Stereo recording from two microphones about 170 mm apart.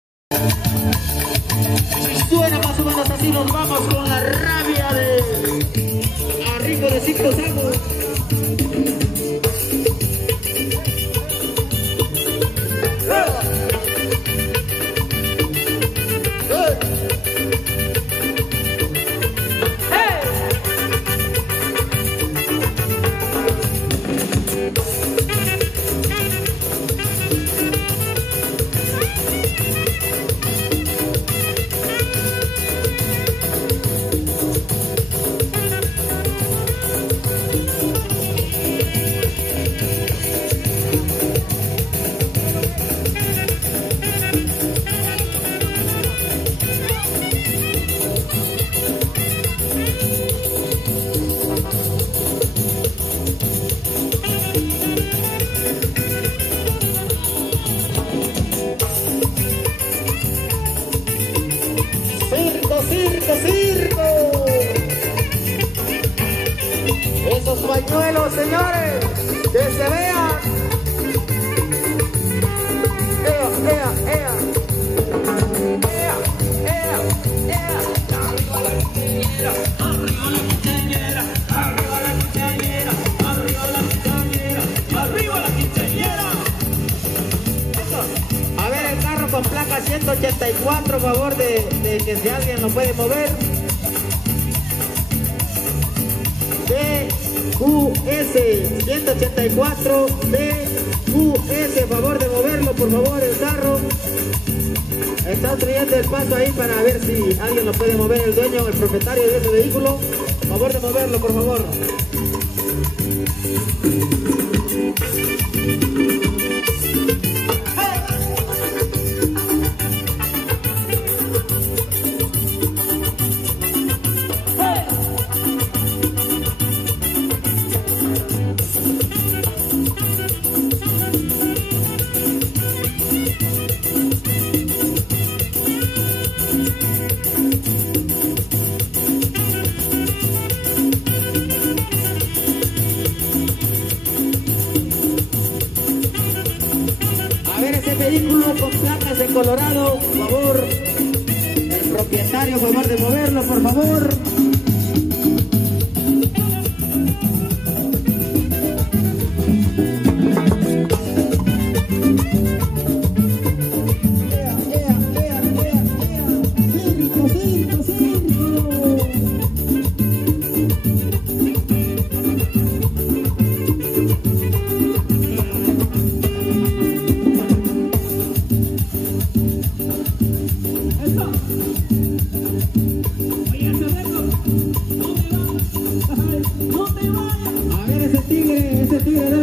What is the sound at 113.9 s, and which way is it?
Music, centre (ahead or behind).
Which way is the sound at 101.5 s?
Centre (ahead or behind).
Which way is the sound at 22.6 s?
15° left (ahead or behind).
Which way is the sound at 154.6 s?
Centre (ahead or behind).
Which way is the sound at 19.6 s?
Centre (ahead or behind).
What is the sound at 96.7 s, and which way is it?
Music, centre (ahead or behind).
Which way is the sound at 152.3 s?
35° left (ahead or behind).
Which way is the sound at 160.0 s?
Centre (ahead or behind).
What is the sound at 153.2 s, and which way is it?
Music, 15° left (ahead or behind).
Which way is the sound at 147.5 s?
35° left (ahead or behind).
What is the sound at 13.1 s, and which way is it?
Music, centre (ahead or behind).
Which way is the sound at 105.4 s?
Centre (ahead or behind).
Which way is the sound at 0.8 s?
Centre (ahead or behind).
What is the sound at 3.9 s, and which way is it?
Music, centre (ahead or behind).